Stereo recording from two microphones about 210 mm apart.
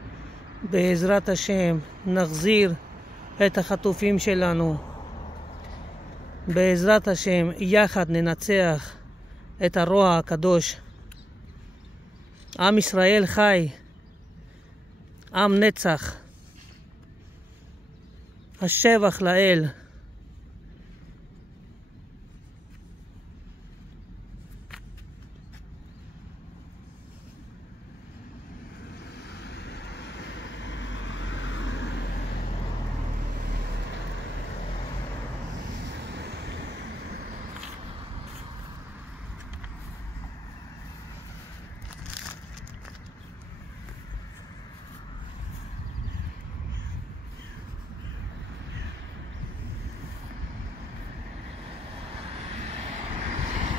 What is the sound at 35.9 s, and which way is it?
Vehicle, 55° right (ahead or behind).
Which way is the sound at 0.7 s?
Centre (ahead or behind).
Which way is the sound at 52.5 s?
30° right (ahead or behind).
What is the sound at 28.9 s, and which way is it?
Vehicle, 50° left (ahead or behind).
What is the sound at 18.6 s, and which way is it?
Speech, 10° right (ahead or behind).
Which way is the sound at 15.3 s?
5° right (ahead or behind).